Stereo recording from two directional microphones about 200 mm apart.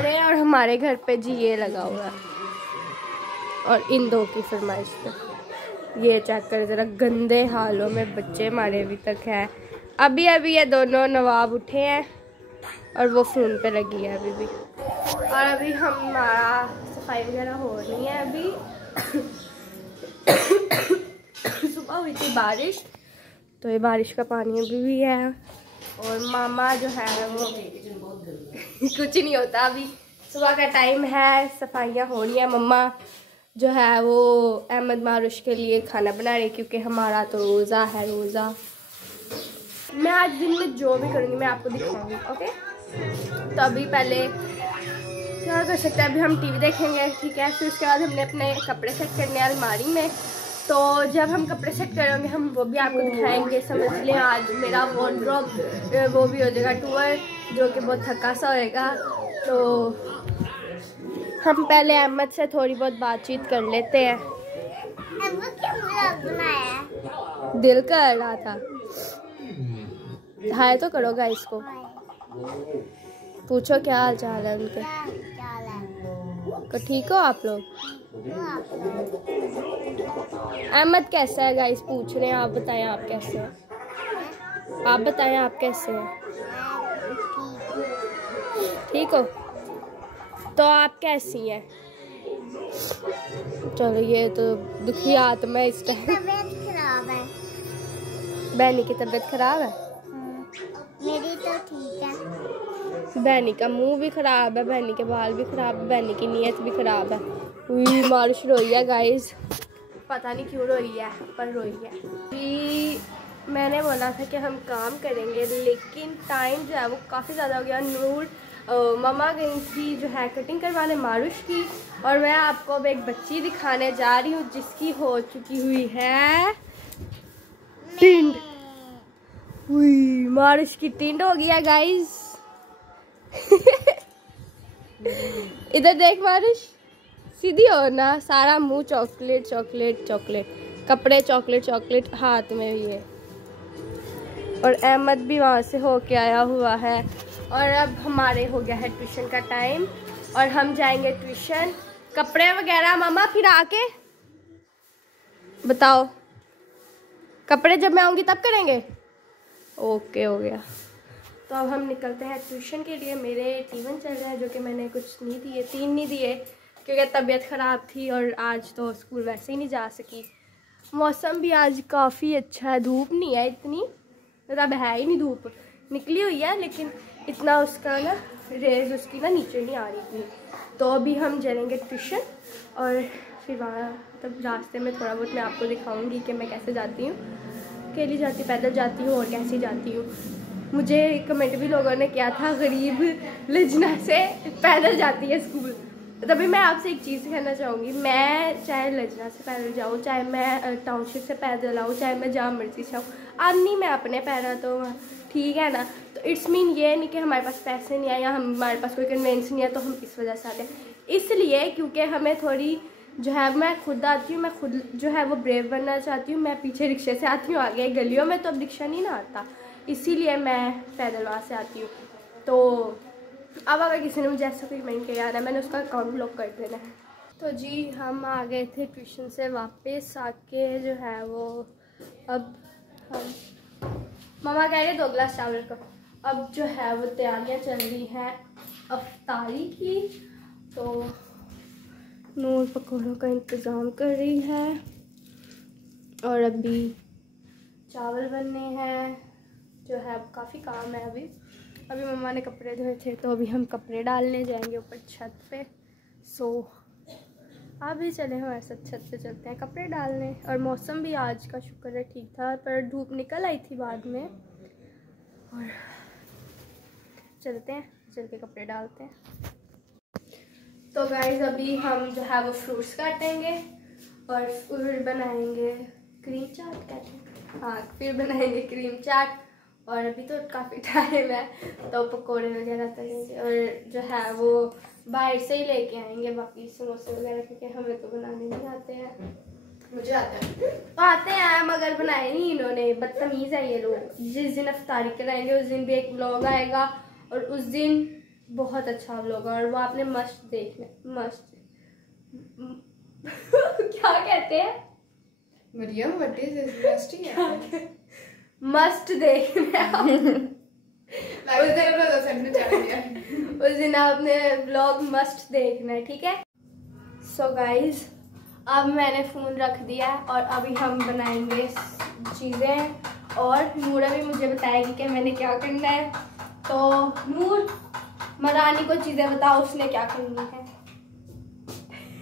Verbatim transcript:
और हमारे घर पे जी ये लगा हुआ है और इन दो की फरमाइश पे ये चेक कर ज़रा गंदे हालों में बच्चे हमारे अभी तक हैं। अभी अभी ये दोनों नवाब उठे हैं और वो फ़ोन पे लगी है अभी भी। और अभी हमारा सफाई वगैरह हो रही है। अभी सुबह हुई थी बारिश तो ये बारिश का पानी अभी भी है और मामा जो है वो कुछ नहीं होता। अभी सुबह का टाइम है, सफाइयाँ हो रही हैं। मम्मा जो है वो अहमद मारुश के लिए खाना बना रही क्योंकि हमारा तो रोज़ा है। रोज़ा मैं आज दिन में जो भी करूँगी मैं आपको दिखाऊंगी। ओके, तो अभी पहले क्या कर सकते हैं, अभी हम टीवी देखेंगे, ठीक है। फिर उसके बाद हमने अपने कपड़े सेट करने हैं अलमारी में। तो जब हम कपड़े सेट करेंगे हम वो भी आपको दिखाएंगे। समझ लें आज मेरा वार्डरोब वो भी हो जाएगा टूर, जो कि बहुत थका सा होएगा। तो हम पहले अहमद से थोड़ी बहुत बातचीत कर लेते हैं। दिल कर रहा था, हाय तो करो गाइस को, पूछो क्या हाल चाल है उनके। तो ठीक हो आप लोग? अहमद कैसा है गाइस पूछ रहे हैं, आप बताएं आप कैसे हैं? आप बताएं आप कैसे हैं? ठीक हो? तो आप कैसी हैं? चलो ये तो दुखी आत्मा है इस टाइम। तबीयत खराब है। बहनी की तबीयत खराब है? मेरी तो ठीक है। बहनी का मुंह भी खराब है, बहनी के बाल भी खराब है, बहनी की नीयत भी खराब है। हुई मारुश रोई है गाइस, पता नहीं क्यों रोई है पर रोई है। जी मैंने बोला था कि हम काम करेंगे लेकिन टाइम जो है वो काफ़ी ज़्यादा हो गया। नूर मम्मा गई थी जो है कटिंग करवाने मारुश की, और मैं आपको अब एक बच्ची दिखाने जा रही हूँ जिसकी हो चुकी हुई है टिंड। हुई मारुश की टिंड हो गया गाइस। इधर देख मारुश, सीधी हो ना, सारा मुंह चॉकलेट चॉकलेट चॉकलेट, कपड़े चॉकलेट चॉकलेट, हाथ में भी है। और अहमद भी वहाँ से होके आया हुआ है। और अब हमारे हो गया है ट्यूशन का टाइम और हम जाएंगे ट्यूशन। कपड़े वगैरह मामा फिर आके बताओ, कपड़े जब मैं आऊँगी तब करेंगे। ओके हो गया। तो अब हम निकलते हैं ट्यूशन के लिए। मेरे टीवन चल रहे हैं जो कि मैंने कुछ नहीं दिए, तीन नहीं दिए क्योंकि तबीयत ख़राब थी और आज तो स्कूल वैसे ही नहीं जा सकी। मौसम भी आज काफ़ी अच्छा है, धूप नहीं है इतनी, मतलब है ही नहीं, धूप निकली हुई है लेकिन इतना उसका ना रेज उसकी ना नीचे नहीं आ रही थी। तो अभी हम चलेंगे ट्यूशन और फिर वहाँ तब रास्ते में थोड़ा बहुत मैं आपको दिखाऊंगी कि मैं कैसे जाती हूँ, अकेली जाती पैदल जाती हूँ और कैसे जाती हूँ। मुझे कमेंट भी लोगों ने किया था गरीब लजना से पैदल जाती है स्कूल। तभी मैं आपसे एक चीज़ कहना चाहूँगी, मैं चाहे लजना से पैदल जाऊँ, चाहे मैं टाउनशिप से पैदल आऊँ, चाहे मैं जहाँ मर्जी से आऊँ, आनी मैं अपने पैरा तो ठीक है ना। तो इट्स मीन ये नहीं कि हमारे पास पैसे नहीं आए या हमारे पास कोई कन्वेंस नहीं है तो हम इस वजह से आते हैं, इसलिए क्योंकि हमें थोड़ी जो है, मैं खुद आती हूँ, मैं खुद जो है वो ब्रेव बनना चाहती हूँ। मैं पीछे रिक्शे से आती हूँ, आगे गलियों में तो अब रिक्शा नहीं ना आता, इसीलिए मैं पैदल वहाँ से आती हूँ। तो अब अगर किसी ने मुझे ऐसा कोई कमेंट किया है मैंने उसका अकाउंट ब्लॉक कर देना है। तो जी हम आ गए थे ट्यूशन से वापस आके जो है वो अब हम मामा कह रहे दो गिलास चावल का, अब जो है वो तैयारियाँ चल रही हैं अफ्तारी की। तो नूर पकौड़ों का इंतज़ाम कर रही है और अभी चावल बनने हैं, जो है काफ़ी काम है। अभी अभी मम्मा ने कपड़े धोए थे तो अभी हम कपड़े डालने जाएंगे ऊपर छत पे। सो आप भी चले हमारे साथ, छत पे चलते हैं कपड़े डालने। और मौसम भी आज का शुक्र है ठीक था, पर धूप निकल आई थी बाद में। और चलते हैं, चल के कपड़े डालते हैं। तो गाइस अभी हम जो है वो फ्रूट्स काटेंगे और फिर बनाएंगे क्रीम चाट, कहते हैं हाँ, फिर बनाएंगे क्रीम चाट। और अभी तो काफ़ी टाइम है तो पकोड़े वगैरह तलेंगे और जो है वो बाहर से ही लेके आएंगे बाकी समोसे वगैरह, क्योंकि हमें तो बनाने नहीं आते हैं। मुझे आते हैं तो आते हैं मगर बनाए नहीं इन्होंने, बदतमीज़ है ये लोग। जिस दिन अफ्तारी कराएंगे उस दिन भी एक व्लॉग आएगा और उस दिन बहुत अच्छा व्लॉग है और वो आपने मस्त देखना, मस्त क्या कहते हैं Maryam, what is this must must देखना उस दिन उस दिन आपने व्लॉग मस्ट देखना है, ठीक है। सो गाइज अब मैंने फ़ोन रख दिया और अभी हम बनाएंगे चीज़ें और नूरा भी मुझे बताएगी कि मैंने क्या करना है। तो नूर मरानी को चीज़ें बताओ उसने क्या करनी है।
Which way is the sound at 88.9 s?
30° right (ahead or behind).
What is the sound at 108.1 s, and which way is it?
Speech, 25° right (ahead or behind).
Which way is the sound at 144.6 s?
10° left (ahead or behind).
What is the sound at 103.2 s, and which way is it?
A woman's voice, 35° right (ahead or behind).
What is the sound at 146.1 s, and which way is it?
A woman's voice, centre (ahead or behind).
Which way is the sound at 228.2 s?
10° left (ahead or behind).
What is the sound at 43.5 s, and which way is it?
A woman's voice, 5° left (ahead or behind).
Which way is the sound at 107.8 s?
Centre (ahead or behind).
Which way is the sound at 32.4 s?
25° right (ahead or behind).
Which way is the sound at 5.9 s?
10° right (ahead or behind).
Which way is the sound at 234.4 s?
15° left (ahead or behind).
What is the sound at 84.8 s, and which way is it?
A woman's voice, 30° right (ahead or behind).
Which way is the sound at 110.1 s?
Centre (ahead or behind).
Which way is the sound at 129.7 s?
15° right (ahead or behind).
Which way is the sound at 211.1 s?
5° left (ahead or behind).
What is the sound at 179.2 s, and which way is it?
A woman's voice, 10° left (ahead or behind).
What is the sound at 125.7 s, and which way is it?
Speech, 40° left (ahead or behind).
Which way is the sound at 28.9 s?
5° left (ahead or behind).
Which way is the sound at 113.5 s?
10° left (ahead or behind).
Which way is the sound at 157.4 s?
5° right (ahead or behind).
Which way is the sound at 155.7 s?
Centre (ahead or behind).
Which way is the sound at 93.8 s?
25° right (ahead or behind).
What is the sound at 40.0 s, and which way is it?
A woman's voice, 10° left (ahead or behind).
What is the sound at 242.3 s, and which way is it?
Speech, 5° left (ahead or behind).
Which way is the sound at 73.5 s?
20° right (ahead or behind).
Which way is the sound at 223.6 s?
10° left (ahead or behind).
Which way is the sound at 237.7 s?
20° left (ahead or behind).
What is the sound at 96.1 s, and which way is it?
A child's voice, 50° left (ahead or behind).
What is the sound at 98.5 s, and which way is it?
Speech, 15° right (ahead or behind).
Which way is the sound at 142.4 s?
25° right (ahead or behind).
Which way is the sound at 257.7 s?
10° left (ahead or behind).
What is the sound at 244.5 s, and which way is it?
Speech, 25° right (ahead or behind).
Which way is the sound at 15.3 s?
5° left (ahead or behind).